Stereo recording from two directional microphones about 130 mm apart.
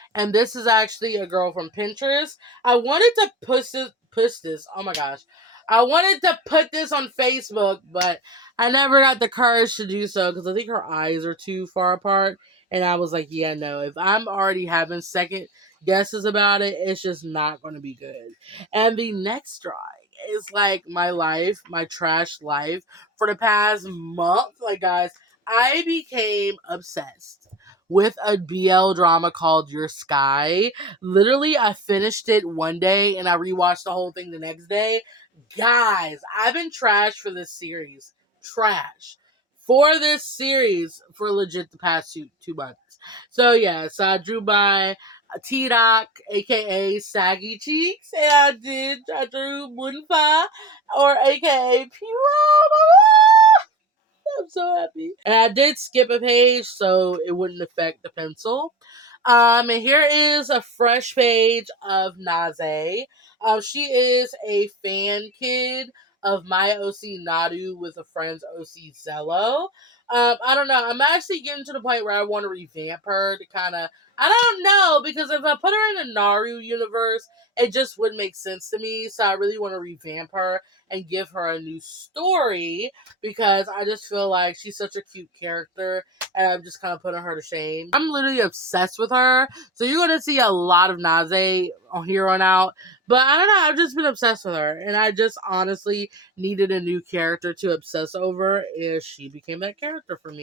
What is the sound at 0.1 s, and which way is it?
A woman's voice, 30° right (ahead or behind).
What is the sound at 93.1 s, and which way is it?
Speech, 35° right (ahead or behind).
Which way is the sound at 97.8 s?
45° right (ahead or behind).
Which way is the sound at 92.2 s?
15° right (ahead or behind).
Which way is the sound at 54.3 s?
40° right (ahead or behind).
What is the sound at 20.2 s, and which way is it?
Speech, 35° right (ahead or behind).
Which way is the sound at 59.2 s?
25° right (ahead or behind).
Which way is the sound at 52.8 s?
40° right (ahead or behind).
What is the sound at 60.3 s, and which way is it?
Speech, 45° right (ahead or behind).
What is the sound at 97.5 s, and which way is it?
Speech, 35° right (ahead or behind).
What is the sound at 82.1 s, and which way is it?
Speech, 45° right (ahead or behind).